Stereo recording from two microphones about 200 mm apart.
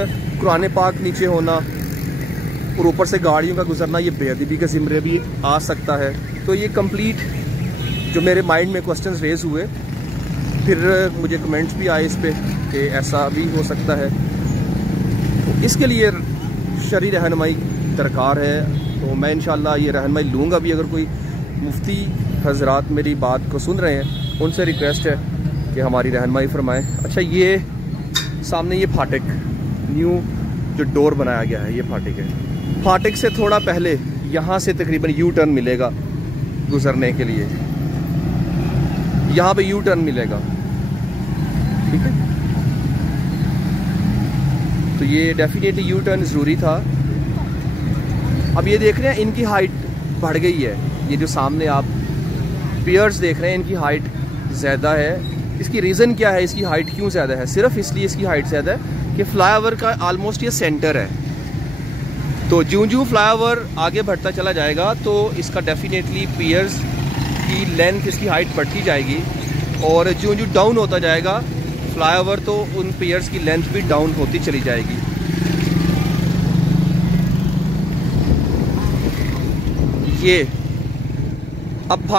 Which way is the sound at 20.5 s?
15° right (ahead or behind).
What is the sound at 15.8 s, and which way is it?
Speech, 85° right.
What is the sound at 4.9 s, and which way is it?
Speech, 25° right (ahead or behind).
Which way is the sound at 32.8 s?
Centre (ahead or behind).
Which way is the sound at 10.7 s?
15° right (ahead or behind).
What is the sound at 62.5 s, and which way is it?
Speech, 5° right (ahead or behind).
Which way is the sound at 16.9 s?
15° right (ahead or behind).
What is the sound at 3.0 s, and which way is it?
Speech, 15° right (ahead or behind).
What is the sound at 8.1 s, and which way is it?
Speech, 10° right (ahead or behind).